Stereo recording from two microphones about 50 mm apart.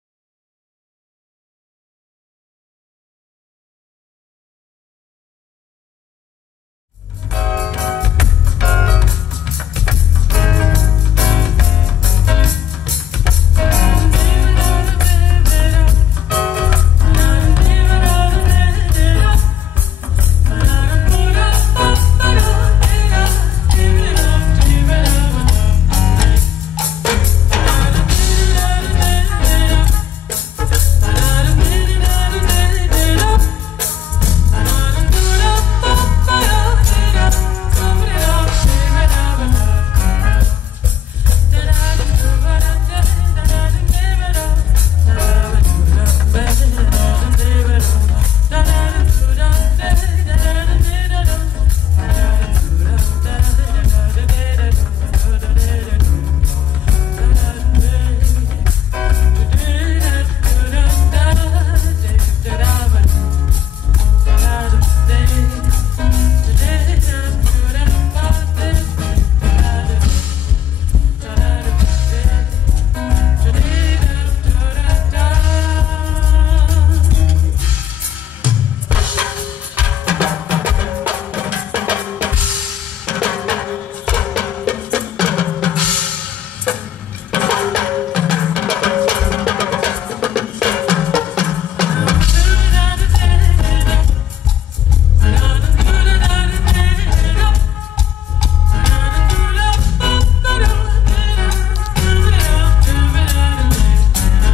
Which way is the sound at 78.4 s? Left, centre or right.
Right.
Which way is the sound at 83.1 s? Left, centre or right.
Centre.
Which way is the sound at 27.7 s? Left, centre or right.
Left.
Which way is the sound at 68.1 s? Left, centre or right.
Right.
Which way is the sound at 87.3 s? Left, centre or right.
Left.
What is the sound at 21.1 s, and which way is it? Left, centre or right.
Music, right.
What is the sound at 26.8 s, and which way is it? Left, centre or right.
Music, centre.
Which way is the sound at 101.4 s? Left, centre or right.
Centre.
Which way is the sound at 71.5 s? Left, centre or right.
Right.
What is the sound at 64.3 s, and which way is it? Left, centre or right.
Music, right.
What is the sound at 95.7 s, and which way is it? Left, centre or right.
Music, centre.